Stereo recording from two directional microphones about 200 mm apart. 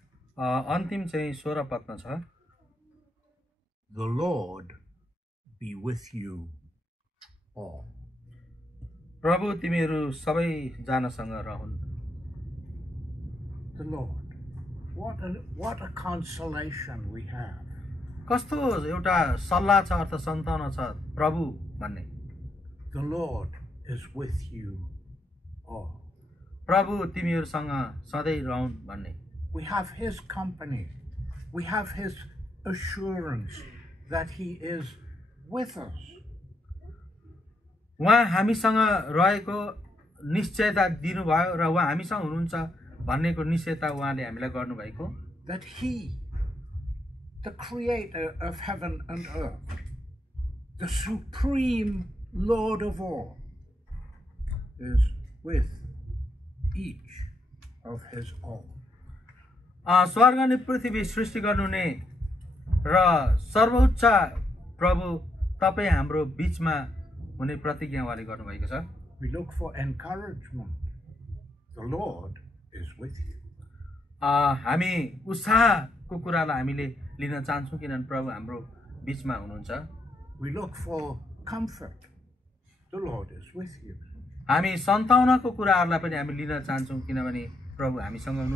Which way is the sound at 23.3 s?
15° right (ahead or behind).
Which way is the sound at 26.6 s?
Centre (ahead or behind).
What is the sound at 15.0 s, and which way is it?
Speech, 10° right (ahead or behind).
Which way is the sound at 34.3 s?
Centre (ahead or behind).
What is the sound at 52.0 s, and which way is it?
Speech, centre (ahead or behind).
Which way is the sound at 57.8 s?
20° right (ahead or behind).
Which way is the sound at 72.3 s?
15° right (ahead or behind).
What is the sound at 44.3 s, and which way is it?
A man's voice, centre (ahead or behind).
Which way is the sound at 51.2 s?
20° right (ahead or behind).